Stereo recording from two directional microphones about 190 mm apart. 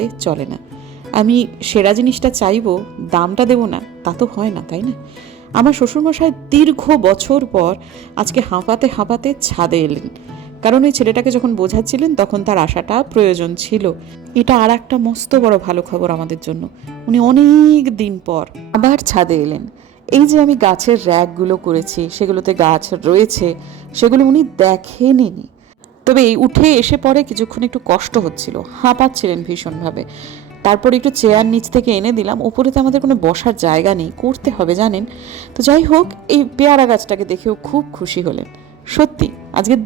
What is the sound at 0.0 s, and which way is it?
Speech, 30° right (ahead or behind).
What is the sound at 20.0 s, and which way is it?
A woman's voice, 30° right (ahead or behind).